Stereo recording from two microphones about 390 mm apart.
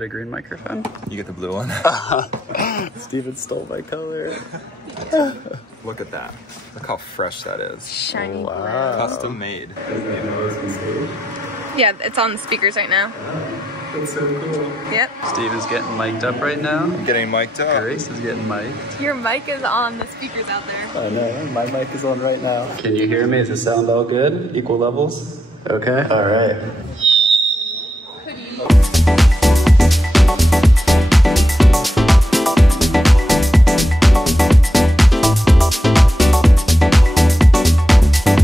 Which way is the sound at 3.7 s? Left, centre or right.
Centre.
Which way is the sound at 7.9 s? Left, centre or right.
Left.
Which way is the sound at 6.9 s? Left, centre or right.
Centre.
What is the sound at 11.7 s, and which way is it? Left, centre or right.
Speech, centre.